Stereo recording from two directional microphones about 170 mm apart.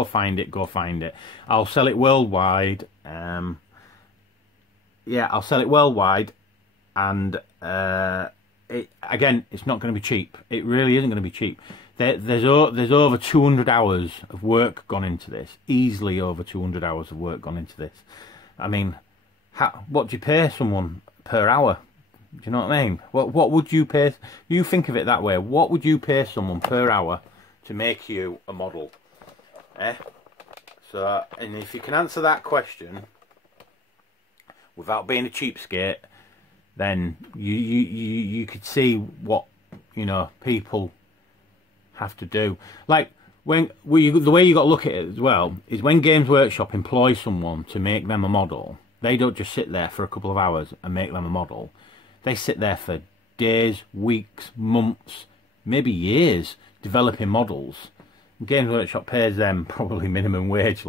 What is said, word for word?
find it, go find it. I'll sell it worldwide. Um, yeah, I'll sell it worldwide, and uh, it, again, it's not going to be cheap. It really isn't going to be cheap. There, there's there's over two hundred hours of work gone into this. Easily over two hundred hours of work gone into this. I mean, how, what do you pay someone per hour? Do you know what I mean? What what would you pay? You think of it that way. What would you pay someone per hour to make you a model? Eh? So, and if you can answer that question without being a cheapskate, then you you you, you could see what, you know, people have to do. Like when we the way you got to look at it as well is when Games Workshop employs someone to make them a model, they don't just sit there for a couple of hours and make them a model. They sit there for days, weeks, months, maybe years developing models. Games Workshop pays them probably minimum wage. Like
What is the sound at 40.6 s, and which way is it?
Speech, 20° left (ahead or behind).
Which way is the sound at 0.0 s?
30° left (ahead or behind).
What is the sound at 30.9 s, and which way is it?
Speech, 25° left (ahead or behind).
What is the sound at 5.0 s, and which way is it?
Speech, 20° left (ahead or behind).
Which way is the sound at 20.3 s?
20° left (ahead or behind).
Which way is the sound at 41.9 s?
20° left (ahead or behind).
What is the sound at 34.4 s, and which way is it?
Speech, 20° left (ahead or behind).